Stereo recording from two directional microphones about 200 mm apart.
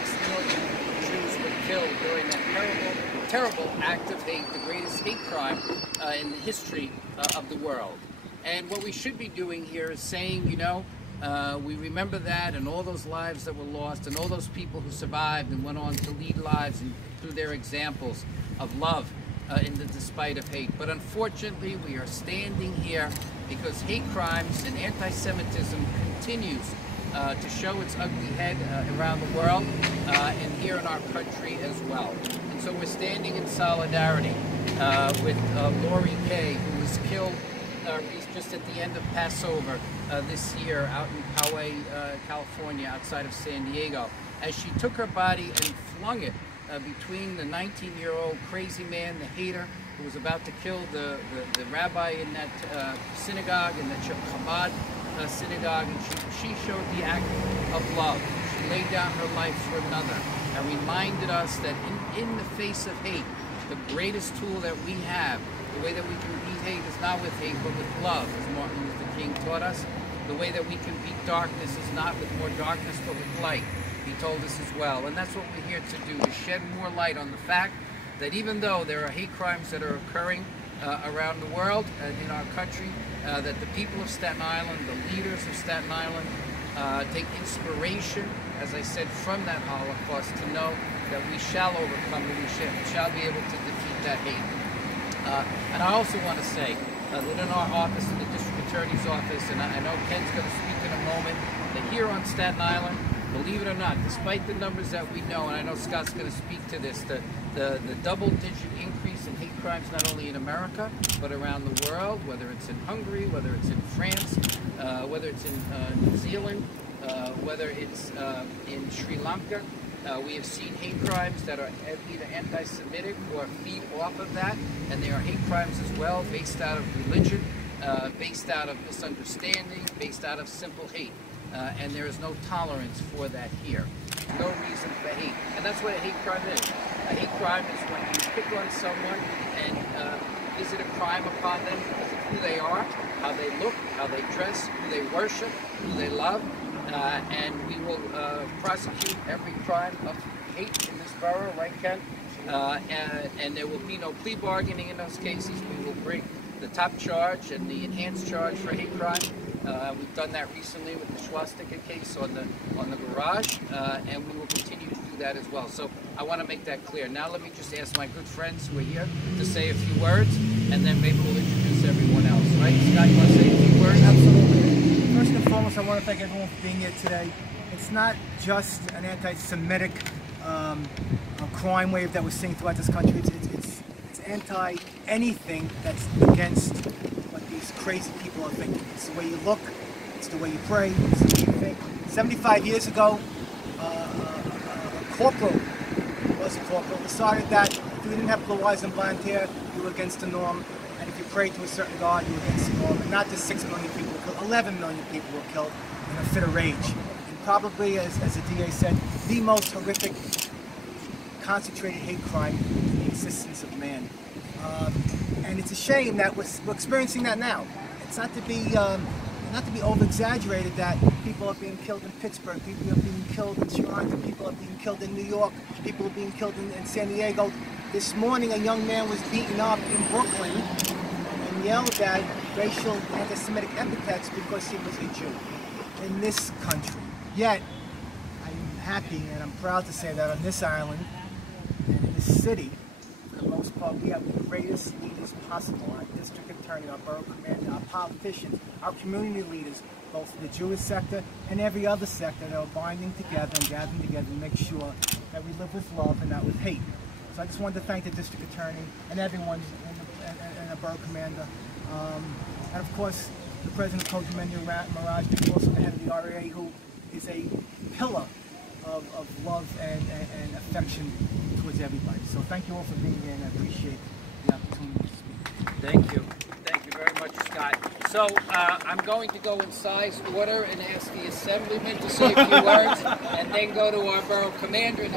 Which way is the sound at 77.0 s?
Centre (ahead or behind).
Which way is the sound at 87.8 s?
Centre (ahead or behind).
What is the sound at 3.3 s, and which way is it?
Speech, centre (ahead or behind).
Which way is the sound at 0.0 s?
55° right (ahead or behind).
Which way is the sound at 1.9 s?
50° right (ahead or behind).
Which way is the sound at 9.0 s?
Centre (ahead or behind).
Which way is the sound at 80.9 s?
5° left (ahead or behind).